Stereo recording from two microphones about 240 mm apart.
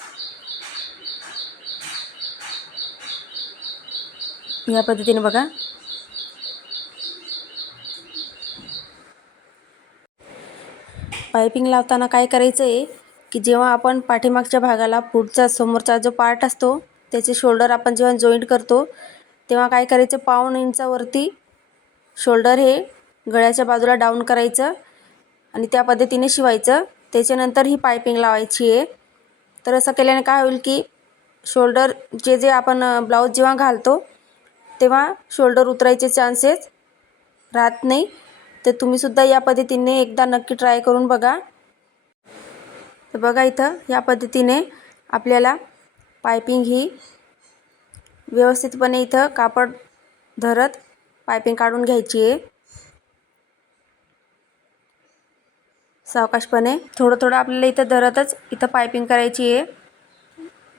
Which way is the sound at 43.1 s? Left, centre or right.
Centre.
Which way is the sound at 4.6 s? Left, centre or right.
Centre.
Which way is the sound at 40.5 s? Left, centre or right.
Centre.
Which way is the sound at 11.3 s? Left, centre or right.
Centre.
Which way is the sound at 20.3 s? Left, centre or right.
Centre.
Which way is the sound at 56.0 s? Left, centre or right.
Centre.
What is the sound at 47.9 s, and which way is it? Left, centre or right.
A woman's voice, centre.